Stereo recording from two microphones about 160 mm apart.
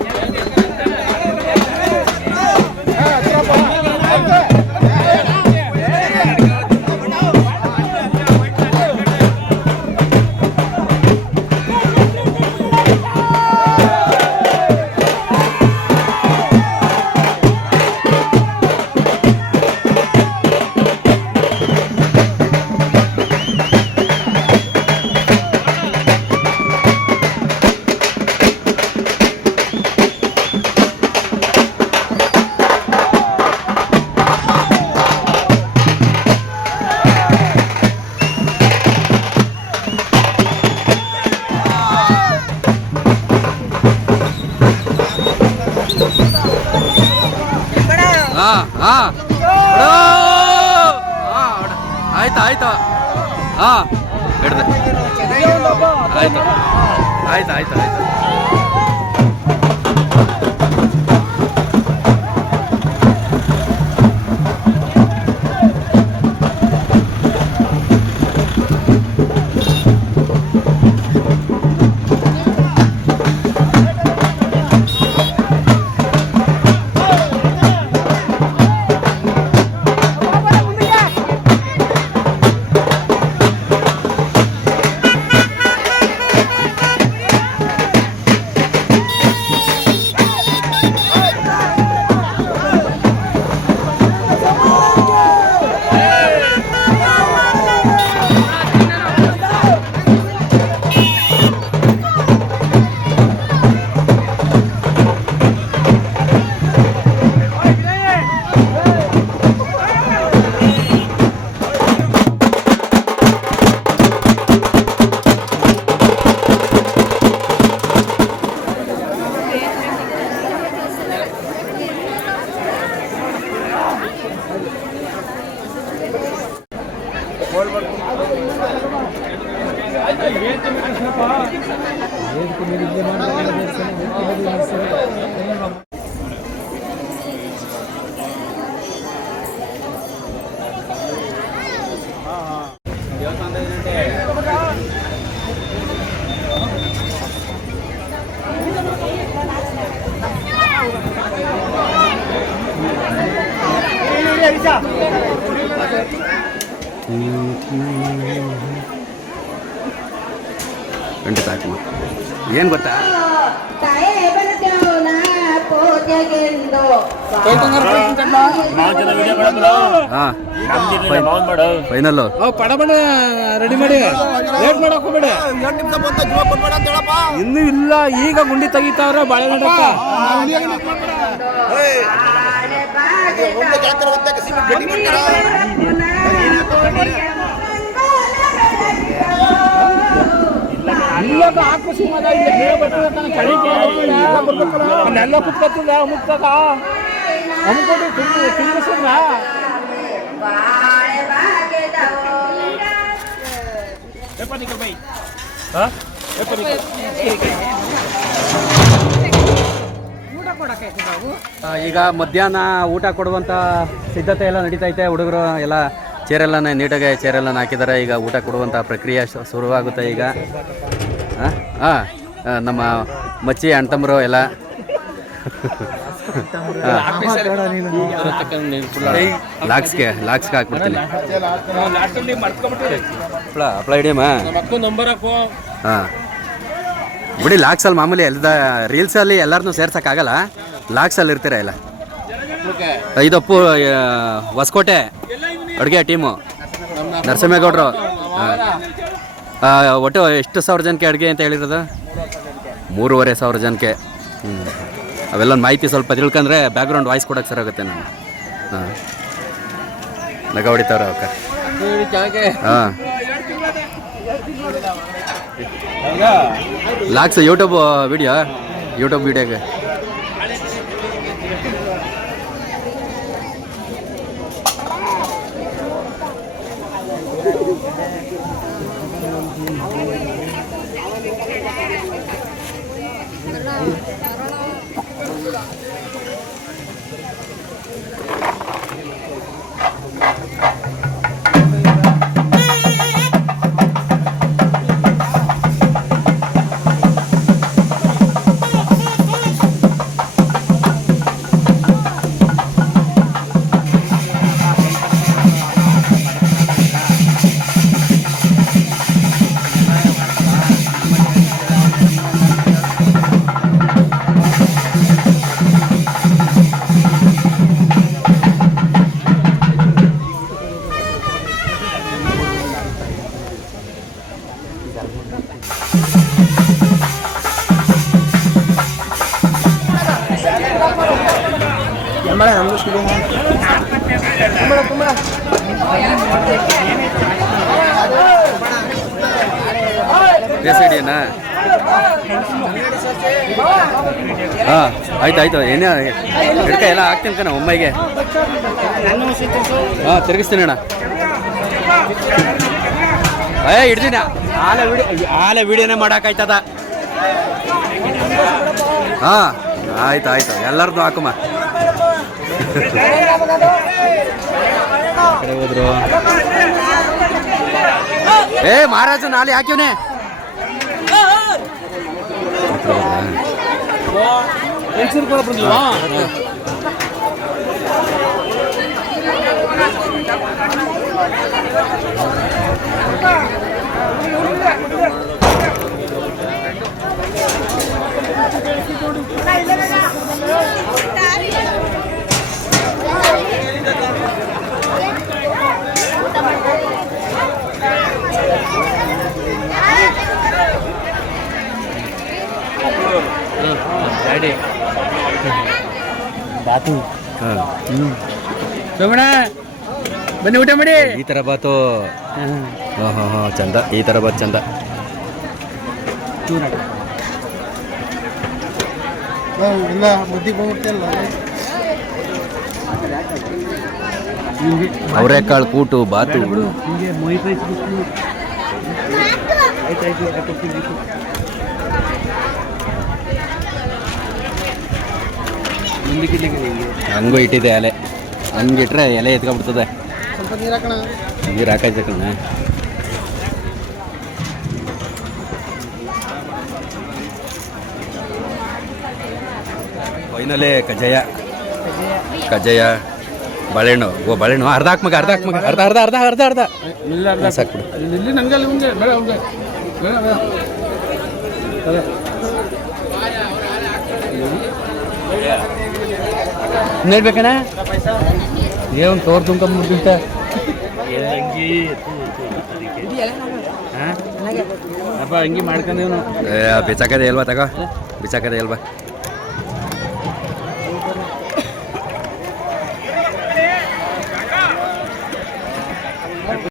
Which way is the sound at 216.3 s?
Centre (ahead or behind).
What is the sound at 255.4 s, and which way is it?
A man's voice, 30° right (ahead or behind).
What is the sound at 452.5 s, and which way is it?
A man's voice, 5° left (ahead or behind).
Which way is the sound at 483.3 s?
90° right.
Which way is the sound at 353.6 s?
Centre (ahead or behind).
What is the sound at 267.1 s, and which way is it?
A man's voice, 30° right (ahead or behind).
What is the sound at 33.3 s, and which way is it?
Music, centre (ahead or behind).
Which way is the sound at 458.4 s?
85° left.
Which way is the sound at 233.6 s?
10° right (ahead or behind).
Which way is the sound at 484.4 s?
90° right.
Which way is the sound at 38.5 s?
65° right (ahead or behind).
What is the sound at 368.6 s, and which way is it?
Speech, 25° right (ahead or behind).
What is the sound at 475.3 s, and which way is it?
Speech, 35° right (ahead or behind).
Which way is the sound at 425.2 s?
25° right (ahead or behind).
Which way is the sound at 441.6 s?
40° right (ahead or behind).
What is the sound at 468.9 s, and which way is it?
A man's voice, 15° left (ahead or behind).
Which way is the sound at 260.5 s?
15° right (ahead or behind).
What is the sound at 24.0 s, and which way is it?
Music, 85° right.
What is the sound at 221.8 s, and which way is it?
A man's voice, 5° left (ahead or behind).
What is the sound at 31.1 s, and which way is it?
Music, 55° right (ahead or behind).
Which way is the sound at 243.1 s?
25° right (ahead or behind).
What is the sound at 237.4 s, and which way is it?
Speech, 15° right (ahead or behind).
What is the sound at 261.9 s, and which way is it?
Speech, 90° right.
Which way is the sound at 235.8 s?
15° right (ahead or behind).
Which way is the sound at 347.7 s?
10° right (ahead or behind).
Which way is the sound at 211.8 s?
10° right (ahead or behind).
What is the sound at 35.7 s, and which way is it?
Music, 65° right (ahead or behind).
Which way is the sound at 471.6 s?
45° right (ahead or behind).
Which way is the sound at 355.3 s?
50° right (ahead or behind).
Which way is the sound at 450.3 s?
15° left (ahead or behind).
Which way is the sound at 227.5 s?
30° right (ahead or behind).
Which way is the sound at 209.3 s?
35° left (ahead or behind).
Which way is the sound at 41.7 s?
25° right (ahead or behind).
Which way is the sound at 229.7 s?
10° left (ahead or behind).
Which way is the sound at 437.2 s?
40° right (ahead or behind).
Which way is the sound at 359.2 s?
20° right (ahead or behind).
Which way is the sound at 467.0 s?
15° left (ahead or behind).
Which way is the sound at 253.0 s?
30° right (ahead or behind).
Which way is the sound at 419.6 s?
60° right (ahead or behind).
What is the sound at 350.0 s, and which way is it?
Speech, 35° right (ahead or behind).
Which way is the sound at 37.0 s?
90° right.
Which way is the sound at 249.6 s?
30° right (ahead or behind).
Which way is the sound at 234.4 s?
90° right.